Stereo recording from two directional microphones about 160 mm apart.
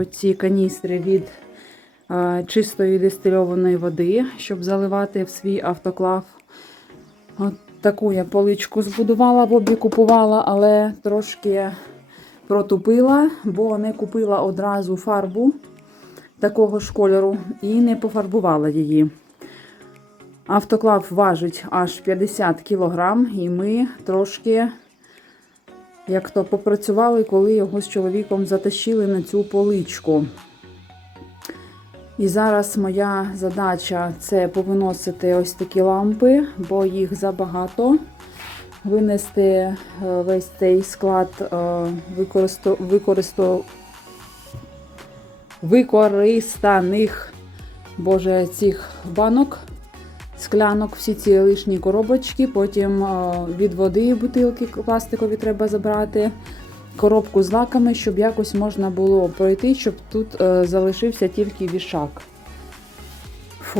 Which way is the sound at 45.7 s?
5° left (ahead or behind).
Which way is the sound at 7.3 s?
20° left (ahead or behind).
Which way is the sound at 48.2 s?
30° left (ahead or behind).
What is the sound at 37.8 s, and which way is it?
Speech, 25° left (ahead or behind).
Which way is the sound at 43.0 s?
20° left (ahead or behind).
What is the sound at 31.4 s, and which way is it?
Music, 20° left (ahead or behind).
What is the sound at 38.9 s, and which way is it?
Speech, 25° left (ahead or behind).